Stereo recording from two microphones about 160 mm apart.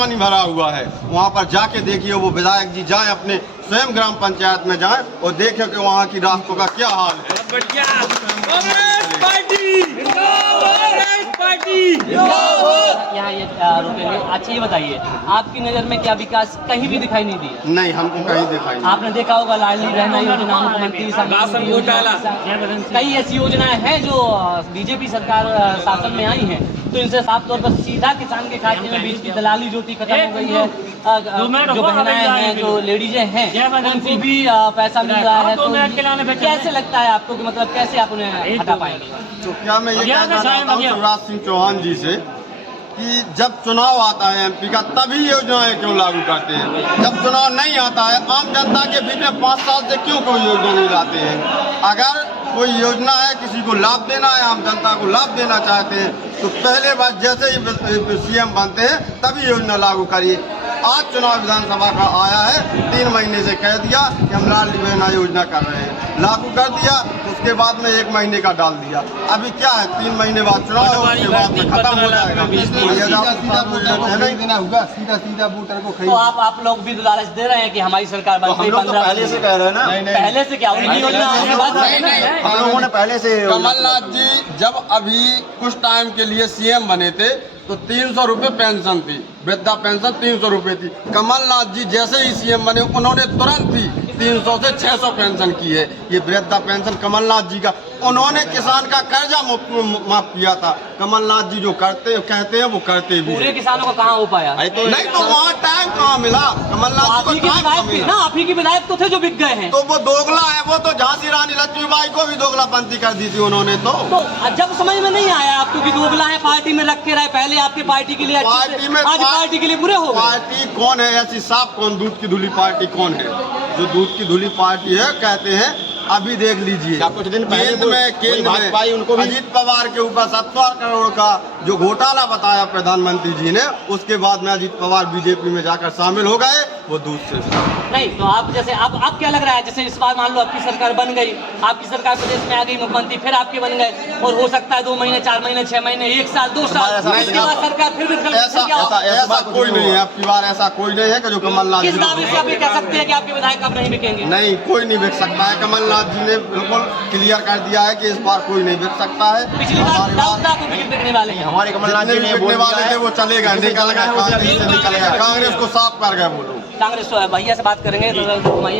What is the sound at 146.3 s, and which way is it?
Speech, centre (ahead or behind).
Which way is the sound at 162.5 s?
20° left (ahead or behind).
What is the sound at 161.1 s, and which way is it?
A man's voice, centre (ahead or behind).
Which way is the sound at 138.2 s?
5° right (ahead or behind).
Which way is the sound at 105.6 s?
15° left (ahead or behind).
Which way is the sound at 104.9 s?
20° left (ahead or behind).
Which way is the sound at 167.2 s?
10° left (ahead or behind).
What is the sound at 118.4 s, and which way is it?
A man's voice, 15° left (ahead or behind).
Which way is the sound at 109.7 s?
20° left (ahead or behind).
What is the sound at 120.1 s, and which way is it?
A man's voice, 15° left (ahead or behind).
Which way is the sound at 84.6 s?
20° left (ahead or behind).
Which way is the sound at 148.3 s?
20° left (ahead or behind).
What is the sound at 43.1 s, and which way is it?
A man's voice, 15° left (ahead or behind).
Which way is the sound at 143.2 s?
Centre (ahead or behind).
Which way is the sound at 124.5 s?
10° left (ahead or behind).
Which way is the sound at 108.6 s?
10° right (ahead or behind).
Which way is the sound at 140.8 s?
5° right (ahead or behind).